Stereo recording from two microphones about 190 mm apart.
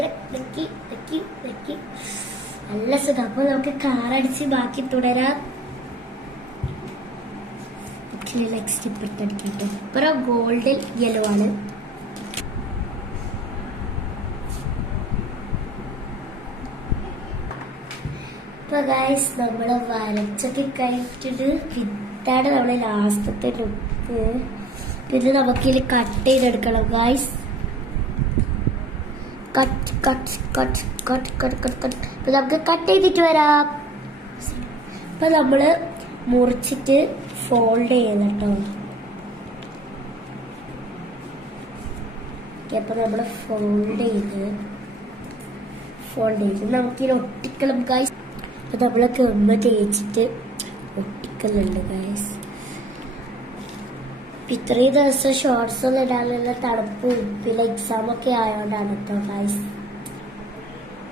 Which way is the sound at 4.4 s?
35° right (ahead or behind).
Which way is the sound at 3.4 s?
20° right (ahead or behind).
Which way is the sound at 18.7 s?
20° right (ahead or behind).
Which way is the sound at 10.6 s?
50° right (ahead or behind).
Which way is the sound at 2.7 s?
30° right (ahead or behind).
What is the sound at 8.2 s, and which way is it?
A woman's voice, 40° right (ahead or behind).